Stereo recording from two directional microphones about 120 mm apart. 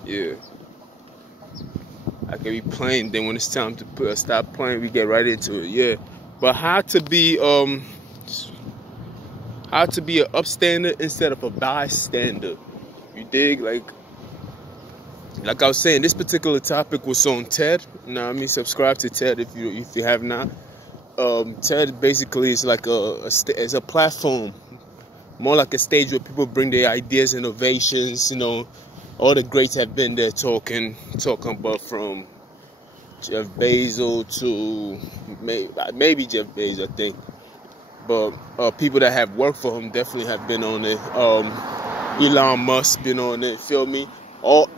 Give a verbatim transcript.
Yeah. I can be playing, then when it's time to put, stop playing, we get right into it. Yeah. But how to be um how to be an upstander instead of a bystander. You dig? Like like I was saying, this particular topic was on TED. You know what I mean? Subscribe to TED if you if you have not. Um, TED basically is like a, a it's a platform, more like a stage where people bring their ideas, innovations. You know, all the greats have been there talking, talking about from Jeff Bezos to maybe, maybe Jeff Bezos, I think. But uh, people that have worked for him definitely have been on it. Um, Elon Musk been on it. Feel me? All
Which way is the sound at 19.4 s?
35° left (ahead or behind).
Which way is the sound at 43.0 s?
20° left (ahead or behind).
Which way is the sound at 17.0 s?
5° left (ahead or behind).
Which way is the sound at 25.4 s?
25° left (ahead or behind).